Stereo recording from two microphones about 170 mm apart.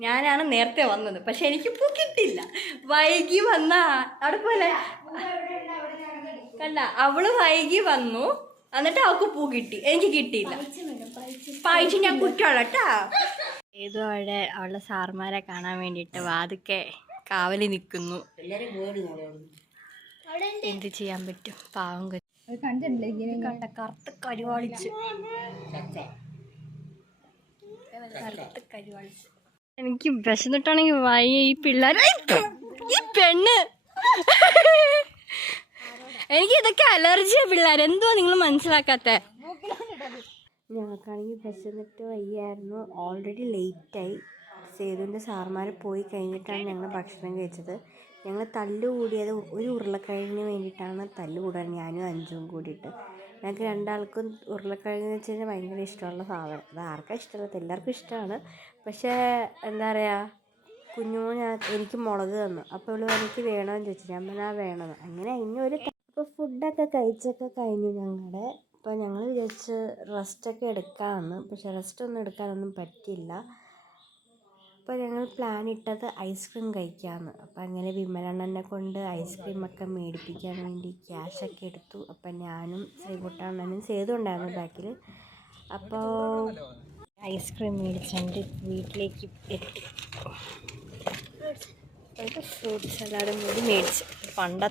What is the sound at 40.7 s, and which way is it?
A woman's voice, 15° right (ahead or behind).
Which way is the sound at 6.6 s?
Centre (ahead or behind).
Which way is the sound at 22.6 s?
50° right (ahead or behind).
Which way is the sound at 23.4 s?
5° right (ahead or behind).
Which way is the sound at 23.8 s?
Centre (ahead or behind).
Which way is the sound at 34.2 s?
25° left (ahead or behind).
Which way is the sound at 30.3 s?
20° left (ahead or behind).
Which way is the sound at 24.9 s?
35° left (ahead or behind).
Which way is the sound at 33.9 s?
Centre (ahead or behind).